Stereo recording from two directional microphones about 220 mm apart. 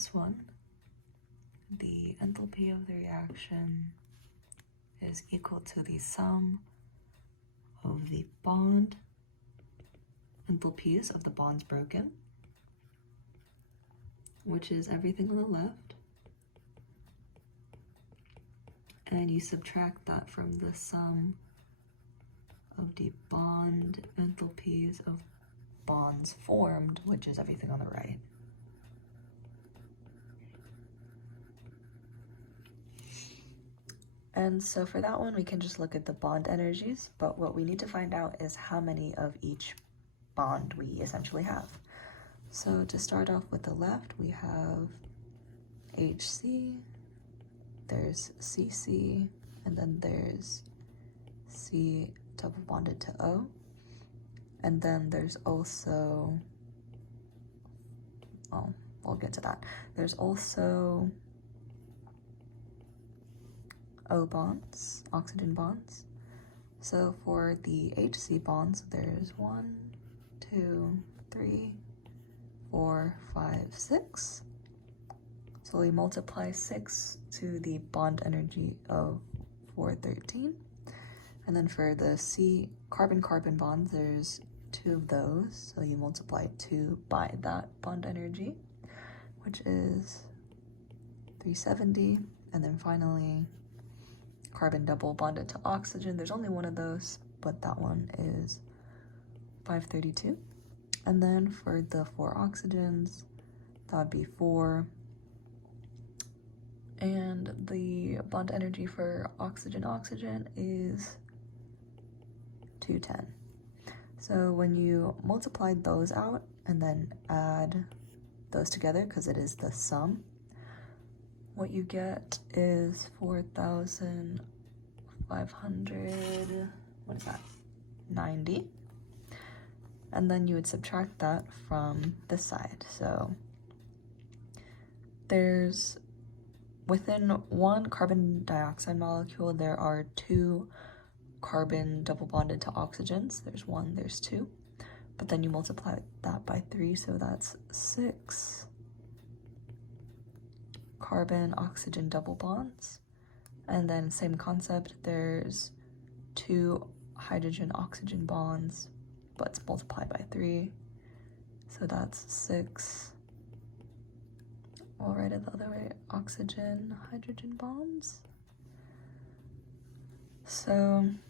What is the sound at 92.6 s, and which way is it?
A woman's voice, 45° right (ahead or behind).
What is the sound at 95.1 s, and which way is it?
Speech, centre (ahead or behind).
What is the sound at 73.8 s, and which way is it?
Speech, 15° left (ahead or behind).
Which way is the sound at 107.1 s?
5° right (ahead or behind).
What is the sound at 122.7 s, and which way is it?
Speech, 10° left (ahead or behind).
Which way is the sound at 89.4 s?
10° left (ahead or behind).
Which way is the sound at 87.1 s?
5° left (ahead or behind).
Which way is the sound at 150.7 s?
10° left (ahead or behind).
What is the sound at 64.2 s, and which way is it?
Speech, 15° left (ahead or behind).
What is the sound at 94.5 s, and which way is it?
Speech, 15° left (ahead or behind).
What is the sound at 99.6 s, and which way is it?
Speech, 5° left (ahead or behind).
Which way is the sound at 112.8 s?
10° left (ahead or behind).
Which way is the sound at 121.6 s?
5° right (ahead or behind).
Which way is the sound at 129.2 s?
5° left (ahead or behind).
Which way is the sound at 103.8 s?
15° left (ahead or behind).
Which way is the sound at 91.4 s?
15° left (ahead or behind).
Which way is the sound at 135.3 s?
5° left (ahead or behind).